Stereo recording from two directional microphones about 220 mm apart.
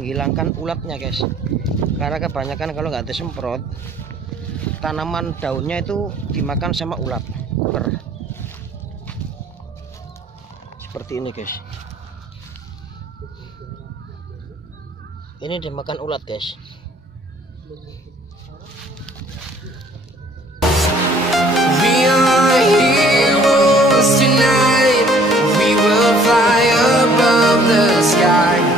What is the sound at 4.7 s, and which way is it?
Speech, centre (ahead or behind).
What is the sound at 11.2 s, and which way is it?
Speech, 35° left (ahead or behind).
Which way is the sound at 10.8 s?
15° left (ahead or behind).